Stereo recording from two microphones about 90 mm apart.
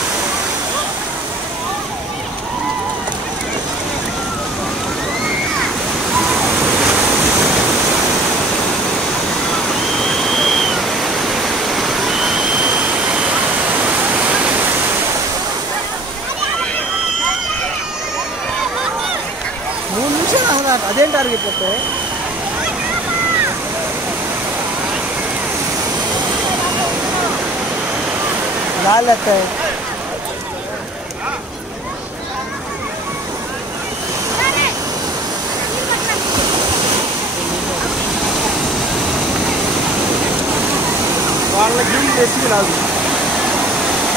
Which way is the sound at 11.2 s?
Centre (ahead or behind).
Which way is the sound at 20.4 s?
40° right (ahead or behind).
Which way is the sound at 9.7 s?
5° left (ahead or behind).